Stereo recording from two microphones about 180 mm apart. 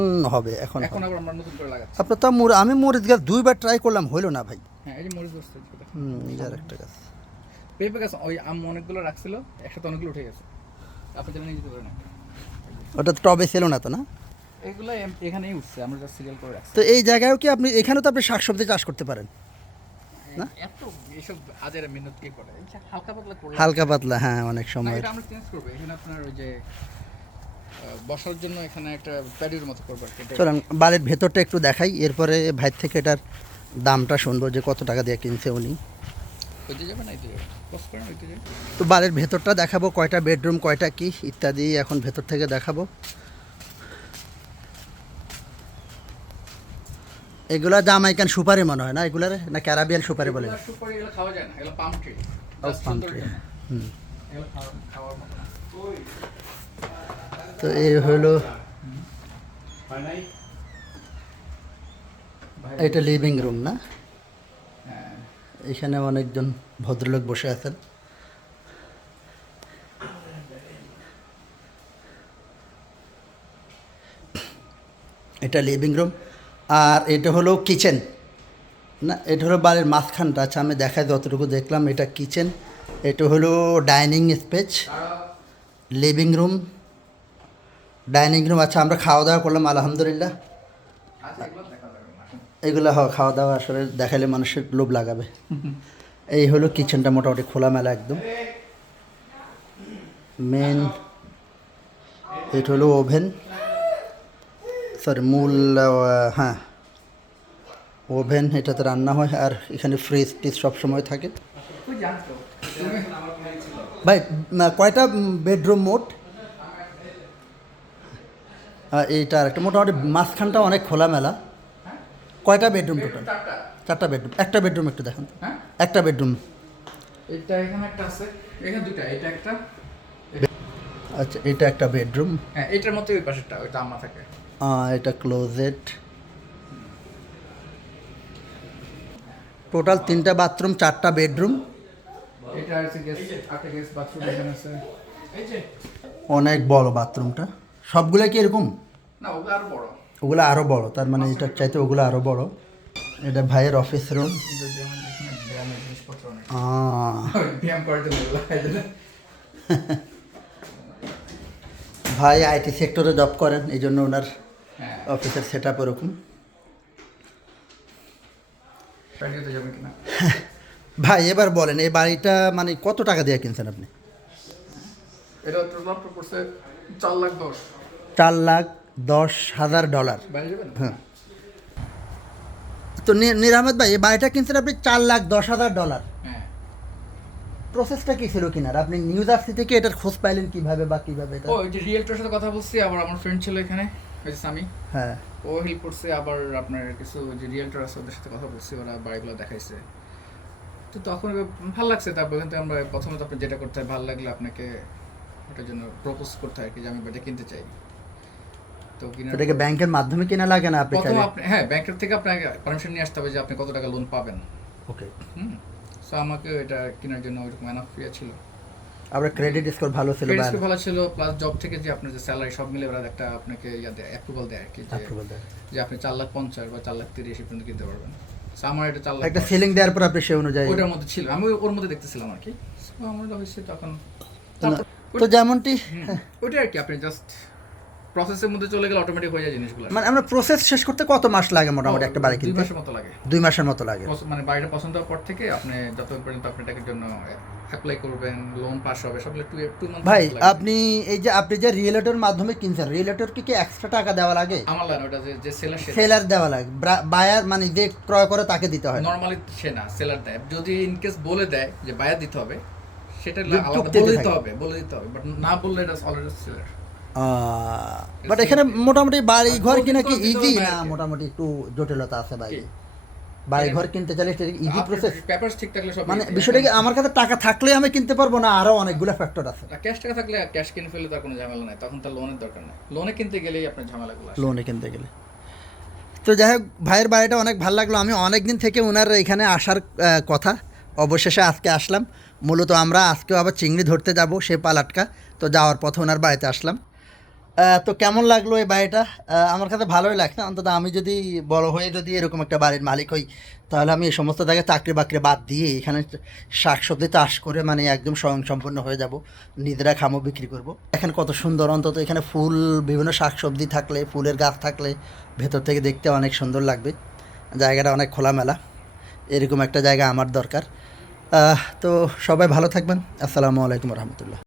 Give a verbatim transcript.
হবে এখন এখন আবার আমরা নতুন করে লাগাচ্ছি। আপনার তো আমি মরিচ গাছ দুইবার ট্রাই করলাম, হইলো না ভাই। হ্যাঁ এই যে মরিচ গাছ, হুম এই যে আরেকটা গাছ পেঁপে গাছ, ওই আম অনেকগুলো রাখছিল একসাথে অনেকগুলো উঠে গেছে, আপনি জানেন নিতে পারেন না। ওটা টবে ছিল না তো না, এগুলো এখানেই উঠছে, আমরা জাস্ট সিরিয়াল করে রাখছি। তো এই জায়গায়ও কি আপনি এখানেও তো আপনি শাকসবজি চাষ করতে পারেন না? এত এইসব আজের মেহনত কি করে, হালকা পাতলা করলে হালকা পাতলা, হ্যাঁ অনেক সময় এটা আমরা চেঞ্জ করব। এখানে আপনার ওই যে বসার জন্য এখানে একটা প্যাডির মতো করব। চলুন বাড়ির ভেতরটা একটু দেখাই, এরপরে ভাই থেকে এটার দামটা শুনবো যে কত টাকা দিয়ে কিনছে উনি। ওইতে যাবে না, এইতে যাবে, পজ করেন ওইতে যাবে। তো বাড়ির ভেতরটা দেখাবো, কয়টা বেডরুম, কয়টা কি ইত্যাদি এখন ভেতর থেকে দেখাবো। এগুলা জামাইকান সুপারি মনে হয় না, এগুলার না ক্যারাবিয়ান সুপারি বলে? সুপারি এগুলো খাওয়া যায় না, এগুলো পাম ট্রি। ও পাম ট্রি, হুম এগুলো খাওয়ার মতো না। তো এই হলো এটা লিভিং রুম না? হ্যাঁ এখানে অনেকজন ভদ্রলোক বসে আছেন। এটা লিভিং রুম, আর এটা হলো কিচেন না, এটা হলো বাড়ির মাঝখানটা। আচ্ছা আমি দেখাই যতটুকু দেখলাম, এটা কিচেন, এটা হলো dining space, living room, dining room. আচ্ছা আমরা খাওয়া দাওয়া করলাম আলহামদুলিল্লাহ। এগুলো খাওয়া দাওয়া আসলে দেখালে মানুষের লোভ লাগাবে। এই হলো কিচেনটা, মোটামুটি খোলামেলা একদম। মেন এটা হলো ওভেন, সরি মূল, হ্যাঁ ওভেন, এটাতে রান্না হয়। আর এখানে ফ্রিজ টিজ সবসময় থাকে। ভাই কয়টা বেডরুম মোট? এইটা আর একটা, মোটামুটি মাঝখানটা অনেক খোলামেলা। কয়টা বেডরুম টোটাল? চারটা বেডরুম। একটা বেডরুম একটু দেখান। একটা বেডরুম এটা এখানে একটা আছে, এখানে দুটো, এটা একটা। আচ্ছা এটা একটা বেডরুম, হ্যাঁ এটার মতো ওই পাশেরটা ওইটা আম্মা থাকে। এটা ক্লোজেট। টোটাল তিনটা বাথরুম, চারটা বেডরুম। এটা আছে গেস্ট, একটা গেস্ট বাথরুম এখানে আছে। এই যে অনেক বড় বাথরুমটা। সবগুলো কি এরকম না? ওগুলো আরো বড়। ওগুলো আরো বড়, তার মানে এটা চাইতে ওগুলো আরো বড়। এটা ভাইয়ের অফিস রুম। ভাই আইটি সেক্টরে জব করেন, এই জন্য ওনার অফিসের সেট আপ এরকম। বাড়িতে যাবেন কিনা? ভাই এবার বলেন, এই বাড়িটা মানে কত টাকা দিয়ে কিনছেন আপনি? এটা মাত্র পড়ছে চার লাখ দশ চার লাখ দশ হাজার ডলার। হ্যাঁ তো নীর আহমেদ ভাই, এই বাড়িটা কিনছেন আপনি চার লাখ দশ হাজার ডলার। হ্যাঁ, প্রসেসটা কি ছিল কিনার? আপনি নিউ জার্সি থেকে এটার খোঁজ পাইলেন কিভাবে বা কিভাবে? ও ওই যে রিয়েলটরের সাথে কথা বলছি, আবার আমার ফ্রেন্ড ছিল এখানে ওই সামি, হ্যাঁ ও হেল্প করছে। আবার আপনার কিছু যে রিয়েলটর আছে ওদের সাথে কথা বলছি, ওরা বাড়িগুলো দেখাইছে। তো তখন ভালো লাগছে। তারপর কিন্তু আমরা প্রথমে তো আপনি যেটা করতে হয়, ভালো লাগলে আপনাকে ওটার জন্য প্রপোজ করতে হয় কি যে আমি বাড়িটা কিনতে চাই। তো এটাকে ব্যাংকের মাধ্যমে কিনা লাগে না? আপনি প্রথম আপনি হ্যাঁ ব্যাংকের থেকে আপনাকে পারমিশন নিয়ে আসতে হবে যে আপনি কত টাকা লোন পাবেন। ওকে, হুম। সো আমাকে এটা কেনার জন্য ওইরকম এনাফ ফ্রি ছিল। আপনার ক্রেডিট স্কোর ভালো ছিল? ক্রেডিট স্কোর ভালো ছিল, প্লাস জব থেকে যে আপনার যে স্যালারি সব মিলে ওরা একটা আপনাকে ইয়া দেয়, অ্যাপ্রুভাল দেয় আর কি, যে আপনি চার লাখ পঞ্চাশ বা চার লাখ তিরিশ পর্যন্ত কিনতে পারবেন। সো আমার এটা চার লাখ একটা সেলিং দেওয়ার পর আপনি সেই অনুযায়ী ওটার মধ্যে ছিল, আমি ওর মধ্যে দেখতেছিলাম আর কি। সো আমার হয়েছে তখন তো যেমনটি ওইটা আর কি, আপনি জাস্ট প্রসেসের মধ্যে চলে গেলে অটোমেটিক হয়ে যায় জিনিসগুলো। মানে আমরা প্রসেস শেষ করতে কত মাস লাগে মোটামুটি একটা বাড়ি কিনতে? দুই মাসের মতো লাগে। দুই মাসের মতো লাগে মানে বাড়িটা পছন্দ হওয়ার পর থেকে আপনি যত পর্যন্ত আপনি টাকার জন্য অ্যাপ্লাই করবেন, লোন পাস হবে, সবগুলো টু টু মান্থ। ভাই আপনি এই যে আপনি যে রিয়েলটর মাধ্যমে কিনছেন, রিয়েলটর কি কি এক্সট্রা টাকা দেওয়া লাগে? আমার লাগে ওটা যে যে সেলার সেলার দেওয়া লাগে, বায়ার মানে যে ক্রয় করে তাকে দিতে হয়? নরমালি সে না, সেলার দেয়। যদি ইন কেস বলে দেয় যে বায়ার দিতে হবে, সেটা আলাদা বলে দিতে হবে, বলে দিতে হবে, বাট না বললে এটা অলরেডি সেলার। বাট এখানে মোটামুটি বাড়ি ঘর কিনা কি ইজি না? মোটামুটি একটু জটিলতা আছে ভাই। বাড়ি ঘর কিনতে চাইলে ইজি প্রসেস, পেপারস ঠিক থাকলে সব। মানে বিষয়টা কি আমার কাছে টাকা থাকলে আমি কিনতে পারবো না আরো অনেকগুলো ফ্যাক্টর আছে? ক্যাশ টাকা থাকলে ক্যাশ কিনে ফেললে তার কোনো ঝামেলা নাই, তখন তার লোনের দরকার নাই। লোনে কিনতে গেলেই আপনার ঝামেলাগুলো আসে, লোনে কিনতে গেলে। তো যাই হোক, ভাইয়ের বাড়িটা অনেক ভালো লাগলো। আমি অনেক দিন থেকে ওনার এখানে আসার কথা, অবশেষে আজকে আসলাম। মূলত আমরা আজকেও আবার চিংড়ি ধরতে যাব সে পালাটকা, তো যাওয়ার পথে ওনার বাড়িতে আসলাম। তো কেমন লাগলো এই বাড়িটা? আমার কাছে ভালোই লাগছে। অন্তত আমি যদি বড় হয়ে যদি এরকম একটা বাড়ির মালিক হই, তাহলে আমি এই সমস্ত জায়গায় চাকরি বাকরি বাদ দিয়ে এখানে শাকসবজি চাষ করে মানে একদম স্বয়ংসম্পন্ন হয়ে যাব, নিজেরা খামো, বিক্রি করব। এখন কত সুন্দর, অন্তত এখানে ফুল, বিভিন্ন শাকসবজি থাকলে, ফুলের গাছ থাকলে ভেতর থেকে দেখতে অনেক সুন্দর লাগবে। জায়গাটা অনেক খোলামেলা, এরকম একটা জায়গা আমার দরকার। তো সবাই ভালো থাকবেন। আসসালামু আলাইকুম রহমতুল্লাহ।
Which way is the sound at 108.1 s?
Centre (ahead or behind).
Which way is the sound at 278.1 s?
15° left (ahead or behind).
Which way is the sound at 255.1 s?
65° left (ahead or behind).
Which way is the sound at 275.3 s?
65° left (ahead or behind).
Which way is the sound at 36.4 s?
55° left (ahead or behind).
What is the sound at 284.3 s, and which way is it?
Speech, 5° right (ahead or behind).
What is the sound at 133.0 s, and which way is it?
Speech, 30° left (ahead or behind).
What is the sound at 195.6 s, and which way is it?
Speech, 50° left (ahead or behind).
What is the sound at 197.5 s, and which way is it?
Speech, 75° left (ahead or behind).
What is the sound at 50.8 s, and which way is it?
Speech, 60° left (ahead or behind).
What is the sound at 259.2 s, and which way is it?
Speech, 60° left (ahead or behind).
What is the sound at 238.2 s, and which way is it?
A man's voice, 80° left.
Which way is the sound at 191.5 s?
35° left (ahead or behind).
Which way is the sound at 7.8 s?
55° right (ahead or behind).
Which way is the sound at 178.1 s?
10° left (ahead or behind).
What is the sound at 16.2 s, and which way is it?
A man's voice, centre (ahead or behind).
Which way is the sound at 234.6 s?
Centre (ahead or behind).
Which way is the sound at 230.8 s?
70° left (ahead or behind).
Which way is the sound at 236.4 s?
75° left (ahead or behind).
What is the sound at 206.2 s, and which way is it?
Speech, 70° left (ahead or behind).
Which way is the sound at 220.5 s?
65° left (ahead or behind).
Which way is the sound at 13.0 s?
10° left (ahead or behind).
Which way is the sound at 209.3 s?
10° left (ahead or behind).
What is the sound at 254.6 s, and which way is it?
Speech, 65° left (ahead or behind).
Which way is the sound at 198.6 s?
65° left (ahead or behind).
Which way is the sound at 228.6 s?
65° left (ahead or behind).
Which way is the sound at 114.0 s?
10° right (ahead or behind).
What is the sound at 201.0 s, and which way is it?
Speech, 70° left (ahead or behind).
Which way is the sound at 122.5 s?
5° right (ahead or behind).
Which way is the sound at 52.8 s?
10° left (ahead or behind).